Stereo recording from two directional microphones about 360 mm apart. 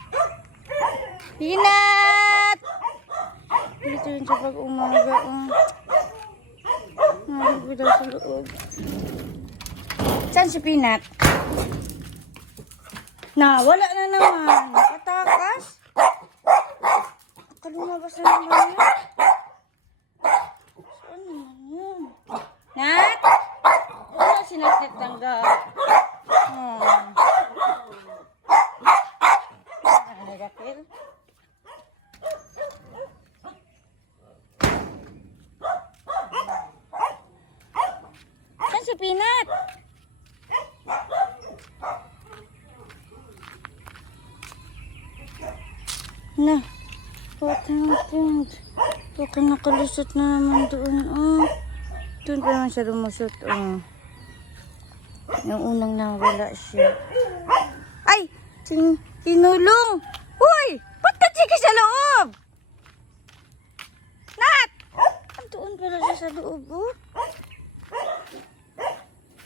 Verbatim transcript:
Peanut! Dito yun siya pag umaga. Oh. Nalagay daw sa loob. Saan si Peanut? Na, wala na naman. Nakatakas. Kalumabas na naman yun. Saan naman yun? Nat? Wala si Nat-Nat tangga. Hmm. Ano nagakil? Saan si Peanut? Na, what happened? Baka nakalusot na naman doon. Oh. Doon pa naman siya lumusot. Oh. Yung unang nawala siya. Ay! Sin sinulong! Uy! Ba't kasi ka sa loob? Nat! Doon pala siya sa loob. Oh.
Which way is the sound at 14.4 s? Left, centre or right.
Centre.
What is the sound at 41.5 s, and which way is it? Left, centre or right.
Bow-wow, centre.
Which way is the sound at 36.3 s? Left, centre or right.
Centre.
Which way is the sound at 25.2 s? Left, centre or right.
Centre.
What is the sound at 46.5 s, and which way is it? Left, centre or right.
Speech, centre.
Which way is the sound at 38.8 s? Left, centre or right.
Centre.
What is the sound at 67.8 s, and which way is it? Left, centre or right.
Dog, centre.